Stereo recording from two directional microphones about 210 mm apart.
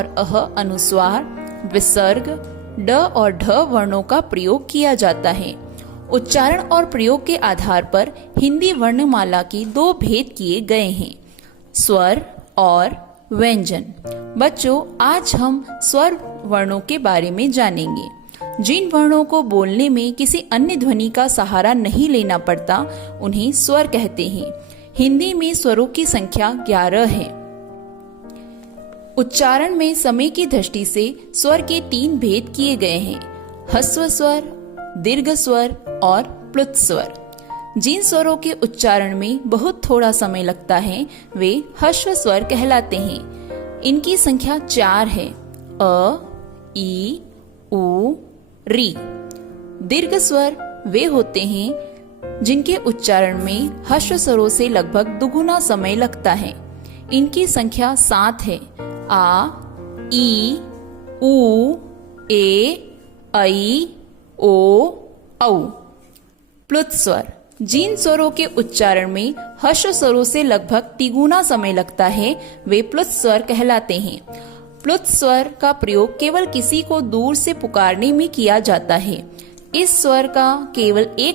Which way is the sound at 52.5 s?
45° right (ahead or behind).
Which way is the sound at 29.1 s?
40° right (ahead or behind).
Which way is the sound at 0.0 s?
40° right (ahead or behind).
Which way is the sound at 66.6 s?
40° right (ahead or behind).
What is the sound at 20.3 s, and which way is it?
A woman's voice, 40° right (ahead or behind).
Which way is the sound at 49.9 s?
40° right (ahead or behind).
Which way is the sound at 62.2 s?
45° right (ahead or behind).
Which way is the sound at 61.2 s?
40° right (ahead or behind).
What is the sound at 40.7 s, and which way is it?
Speech, 45° right (ahead or behind).